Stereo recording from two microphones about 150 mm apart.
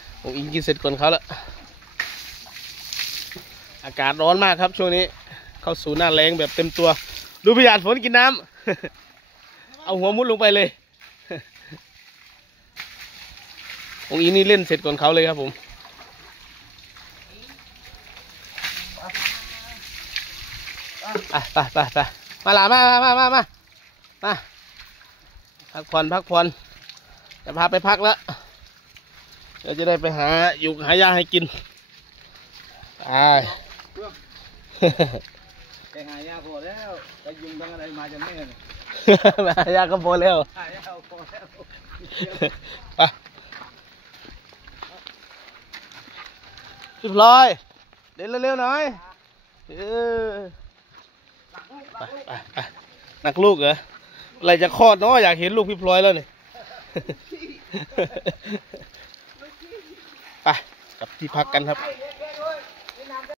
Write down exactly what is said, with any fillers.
ผมอิงกินเสร็จก่อนเขาละอากาศร้อนมากครับช่วงนี้เข้าสู่หน้าแล้งแบบเต็มตัวดูพี่หยาดฝนกินน้ำเอาหัวมุดลงไปเลยองค์อิงนี่เล่นเสร็จก่อนเขาเลยครับผมไปไปไปไปมาหลามามามามามาพักผ่อนพักผ่อนจะพาไปพักแล้วเดี๋ยวจะได้ไปหาอยู่หายาให้กินไปไปหายาพอแล้วไปยุงตั้งอะไรมาจะไม่เลยหายาก็พอแล้วหายาพอแล้วไปเรียบร้อยเดินเร็วๆหน่อยเออไปไปไปหนักลูกเหรออะไรจะคลอดเนาะอยากเห็นลูกพี่พลอยแล้วเนี่ยไปกลับที่พักกันครับ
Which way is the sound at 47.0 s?
30° left (ahead or behind).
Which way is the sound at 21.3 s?
20° left (ahead or behind).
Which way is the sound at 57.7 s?
40° left (ahead or behind).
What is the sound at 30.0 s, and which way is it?
Speech, 20° left (ahead or behind).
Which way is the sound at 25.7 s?
20° left (ahead or behind).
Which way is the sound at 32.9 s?
50° left (ahead or behind).